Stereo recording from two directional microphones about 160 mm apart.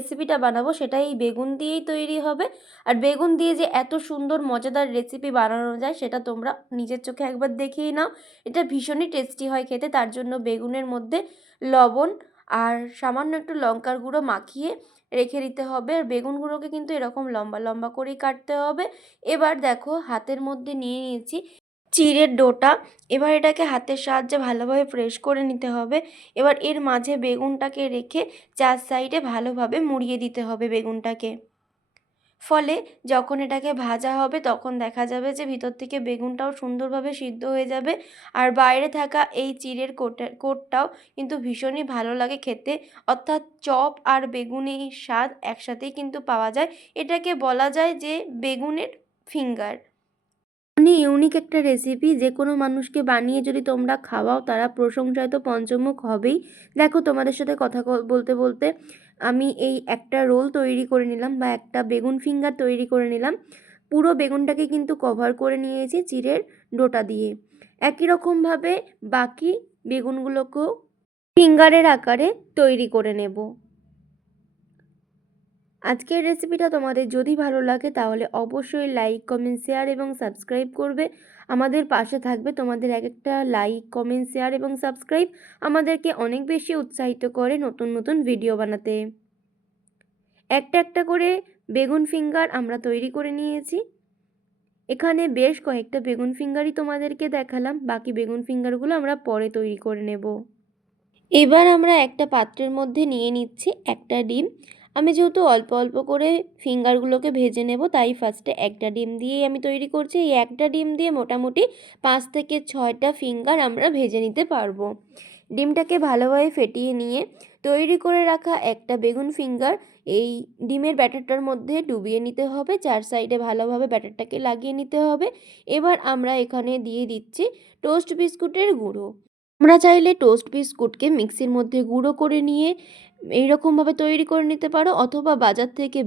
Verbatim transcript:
রেসিপিটা বানাবো সেটা এই বেগুন দিয়েই তৈরি হবে। আর বেগুন দিয়ে যে এত সুন্দর মজাদার রেসিপি বানানো যায় সেটা তোমরা নিজের চোখে একবার দেখেই নাও। এটা ভীষণই টেস্টি হয় খেতে। তার জন্য বেগুনের মধ্যে লবণ আর সামান্য একটু লঙ্কার গুঁড়ো মাখিয়ে রেখে দিতে হবে। আর বেগুনগুলোকে কিন্তু এরকম লম্বা লম্বা করেই কাটতে হবে। এবার দেখো হাতের মধ্যে নিয়ে নিয়েছি চিড়ের ডোটা। এবার এটাকে হাতের সাহায্যে ভালোভাবে প্রেস করে নিতে হবে। এবার এর মাঝে বেগুনটাকে রেখে চার সাইডে ভালোভাবে মুড়িয়ে দিতে হবে বেগুনটাকে। ফলে যখন এটাকে ভাজা হবে তখন দেখা যাবে যে ভিতর থেকে বেগুনটাও সুন্দরভাবে সিদ্ধ হয়ে যাবে। আর বাইরে থাকা এই চিড়ের কোটে কোটটাও কিন্তু ভীষণই ভালো লাগে খেতে, অর্থাৎ চপ আর বেগুনের স্বাদ একসাথেই কিন্তু পাওয়া যায়। এটাকে বলা যায় যে বেগুনের ফিঙ্গার। মানে ইউনিক একটা রেসিপি, যে কোনো মানুষকে বানিয়ে যদি তোমরা খাওয়াও তারা প্রশংসায় তো পঞ্চমুখ হবেই। দেখো তোমাদের সাথে কথা বলতে বলতে আমি এই একটা রোল তৈরি করে নিলাম বা একটা বেগুন ফিঙ্গার তৈরি করে নিলাম। পুরো বেগুনটাকে কিন্তু কভার করে নিয়েছি চিড়ের ডোটা দিয়ে। একই রকমভাবে বাকি বেগুনগুলোকেও ফিঙ্গারের আকারে তৈরি করে নেব। আজকের রেসিপিটা তোমাদের যদি ভালো লাগে তাহলে অবশ্যই লাইক, কমেন্ট, শেয়ার এবং সাবস্ক্রাইব করবে। আমাদের পাশে থাকবে। তোমাদের এক একটা লাইক, কমেন্ট, শেয়ার এবং সাবস্ক্রাইব আমাদেরকে অনেক বেশি উৎসাহিত করে নতুন নতুন ভিডিও বানাতে। একটা একটা করে বেগুন ফিঙ্গার আমরা তৈরি করে নিয়েছি। এখানে বেশ কয়েকটা বেগুন ফিঙ্গারই তোমাদেরকে দেখালাম, বাকি বেগুন ফিঙ্গারগুলো আমরা পরে তৈরি করে নেব। এবার আমরা একটা পাত্রের মধ্যে নিয়ে নিচ্ছি একটা ডিম। আমি যেহেতু অল্প অল্প করে ফিঙ্গারগুলোকে ভেজে নেব তাই ফার্স্টে একটা ডিম দিয়েই আমি তৈরি করছি। এই একটা ডিম দিয়ে মোটামুটি পাঁচ থেকে ছয়টা ফিঙ্গার আমরা ভেজে নিতে পারবো। ডিমটাকে ভালোভাবে ফেটিয়ে নিয়ে তৈরি করে রাখা একটা বেগুন ফিঙ্গার এই ডিমের ব্যাটারটার মধ্যে ডুবিয়ে নিতে হবে। চার সাইডে ভালোভাবে ব্যাটারটাকে লাগিয়ে নিতে হবে। এবার আমরা এখানে দিয়ে দিচ্ছি টোস্ট বিস্কুটের গুঁড়ো। আমরা চাইলে টোস্ট বিস্কুটকে মিক্সির মধ্যে গুঁড়ো করে নিয়ে এইরকমভাবে তৈরি করে নিতে পারো, অথবা বাজার থেকে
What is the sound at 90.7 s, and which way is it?
A woman's voice, 10° right (ahead or behind).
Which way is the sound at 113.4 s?
30° right (ahead or behind).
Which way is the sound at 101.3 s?
30° right (ahead or behind).